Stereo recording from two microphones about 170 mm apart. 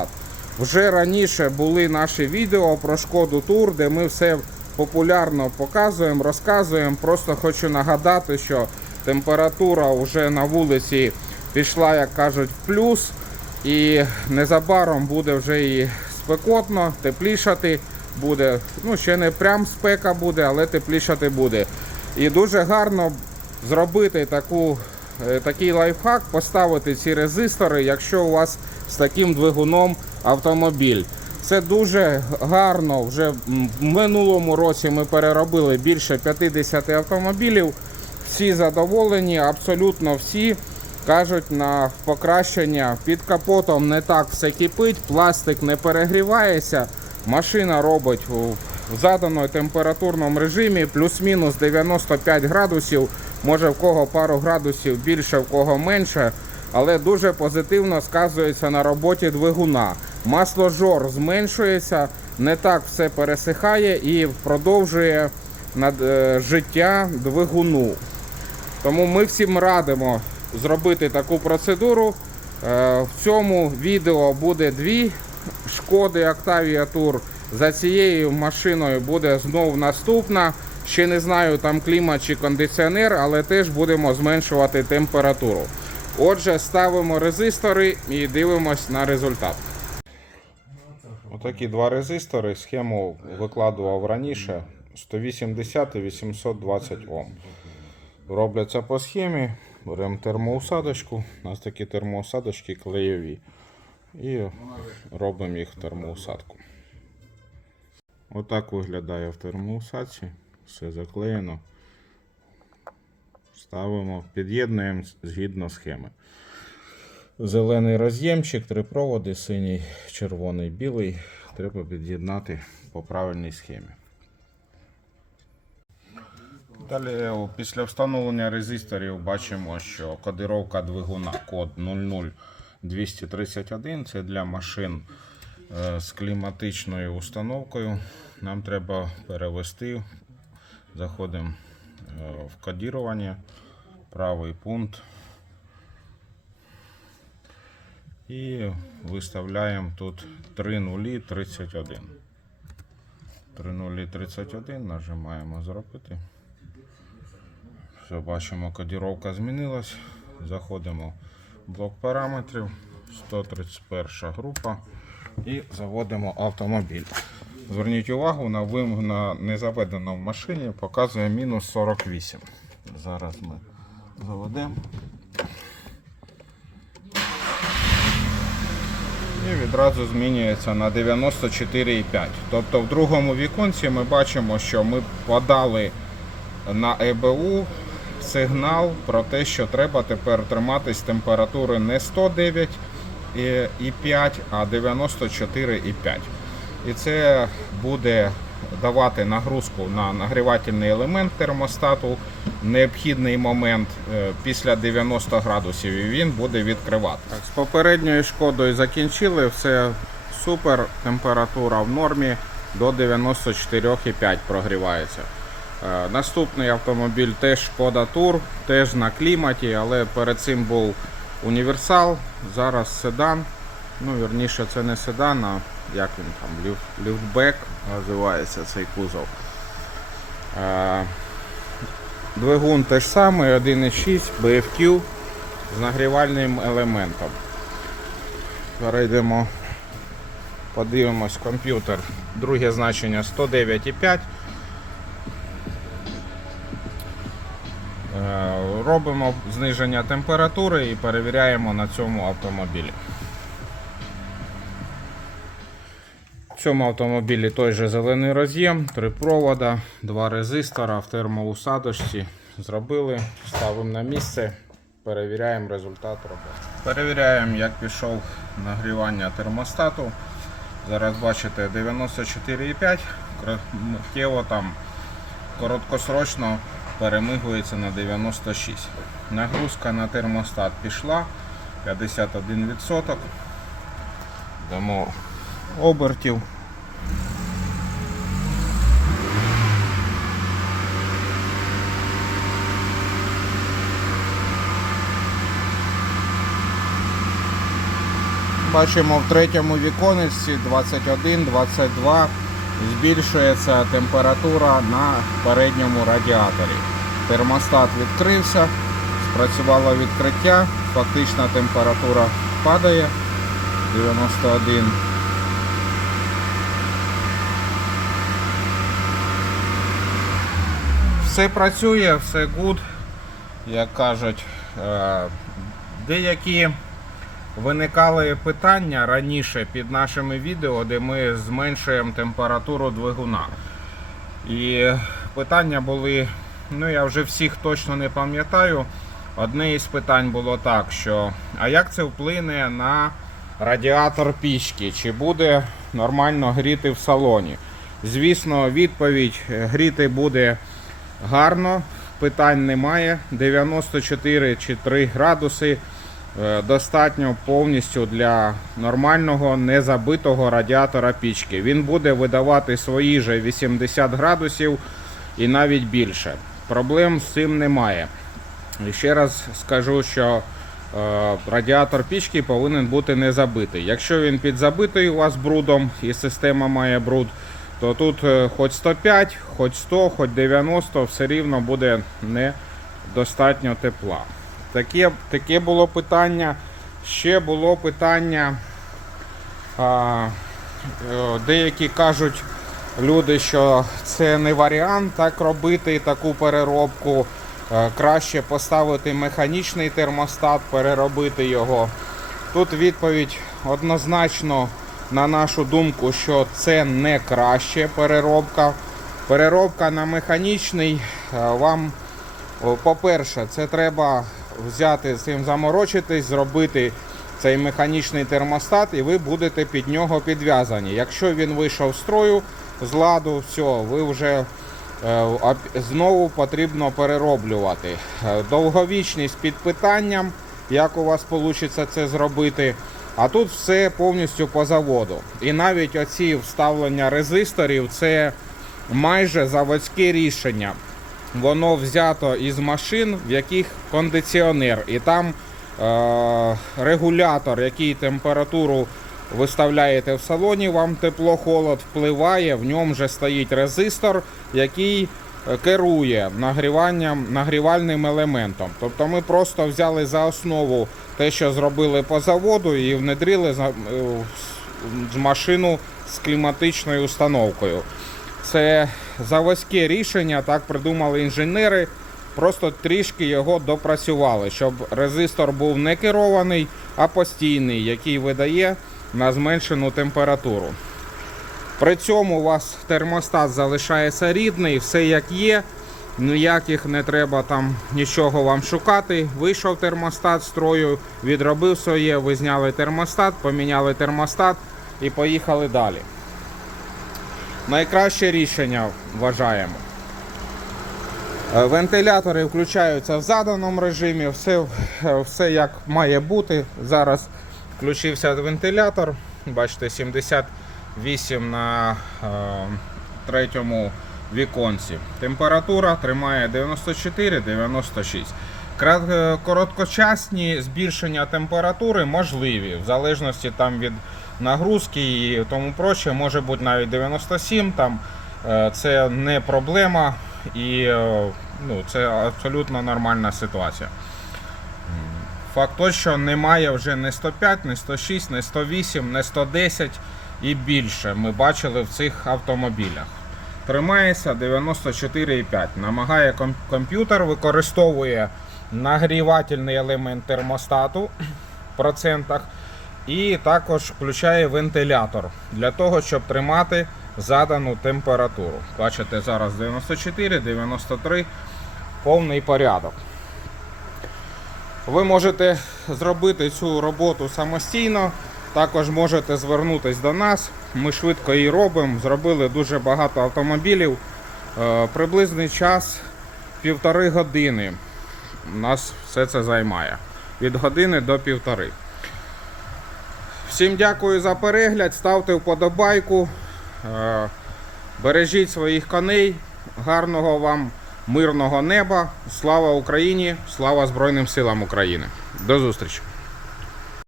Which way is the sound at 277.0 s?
5° right (ahead or behind).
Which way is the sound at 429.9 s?
5° right (ahead or behind).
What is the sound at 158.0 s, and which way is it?
Speech, centre (ahead or behind).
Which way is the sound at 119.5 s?
5° right (ahead or behind).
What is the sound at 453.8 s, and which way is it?
Speech, centre (ahead or behind).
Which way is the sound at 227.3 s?
10° right (ahead or behind).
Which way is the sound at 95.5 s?
5° right (ahead or behind).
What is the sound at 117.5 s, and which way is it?
Speech, 5° right (ahead or behind).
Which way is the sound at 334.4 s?
10° right (ahead or behind).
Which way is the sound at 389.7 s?
15° right (ahead or behind).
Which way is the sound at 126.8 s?
5° right (ahead or behind).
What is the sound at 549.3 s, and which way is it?
Speech, centre (ahead or behind).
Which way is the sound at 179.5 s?
Centre (ahead or behind).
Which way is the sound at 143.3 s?
Centre (ahead or behind).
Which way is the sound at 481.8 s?
Centre (ahead or behind).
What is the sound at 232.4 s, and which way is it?
Speech, 15° right (ahead or behind).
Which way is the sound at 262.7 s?
5° right (ahead or behind).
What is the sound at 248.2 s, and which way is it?
Speech, 10° right (ahead or behind).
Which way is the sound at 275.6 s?
5° right (ahead or behind).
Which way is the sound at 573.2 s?
10° right (ahead or behind).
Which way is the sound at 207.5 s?
10° right (ahead or behind).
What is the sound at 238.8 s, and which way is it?
Speech, 15° right (ahead or behind).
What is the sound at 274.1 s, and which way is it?
Speech, 5° right (ahead or behind).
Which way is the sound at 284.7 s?
5° left (ahead or behind).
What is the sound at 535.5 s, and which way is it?
Speech, centre (ahead or behind).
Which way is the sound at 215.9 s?
5° right (ahead or behind).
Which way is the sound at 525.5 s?
5° right (ahead or behind).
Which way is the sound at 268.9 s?
5° right (ahead or behind).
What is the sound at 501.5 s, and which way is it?
Speech, 15° right (ahead or behind).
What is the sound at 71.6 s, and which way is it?
Speech, 5° right (ahead or behind).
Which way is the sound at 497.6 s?
5° right (ahead or behind).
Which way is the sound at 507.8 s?
5° right (ahead or behind).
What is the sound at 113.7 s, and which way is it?
Speech, centre (ahead or behind).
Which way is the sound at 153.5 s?
5° right (ahead or behind).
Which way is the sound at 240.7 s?
15° right (ahead or behind).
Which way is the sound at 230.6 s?
10° right (ahead or behind).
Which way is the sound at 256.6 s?
10° right (ahead or behind).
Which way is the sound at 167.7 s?
Centre (ahead or behind).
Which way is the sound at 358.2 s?
5° right (ahead or behind).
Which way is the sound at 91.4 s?
5° right (ahead or behind).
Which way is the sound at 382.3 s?
10° right (ahead or behind).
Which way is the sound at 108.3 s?
Centre (ahead or behind).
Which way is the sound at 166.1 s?
20° left (ahead or behind).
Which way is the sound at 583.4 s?
5° right (ahead or behind).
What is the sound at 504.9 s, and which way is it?
Speech, 10° right (ahead or behind).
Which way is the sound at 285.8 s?
25° left (ahead or behind).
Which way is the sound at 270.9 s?
5° right (ahead or behind).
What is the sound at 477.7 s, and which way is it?
Speech, centre (ahead or behind).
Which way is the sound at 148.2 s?
5° right (ahead or behind).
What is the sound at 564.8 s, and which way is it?
Speech, centre (ahead or behind).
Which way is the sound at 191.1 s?
Centre (ahead or behind).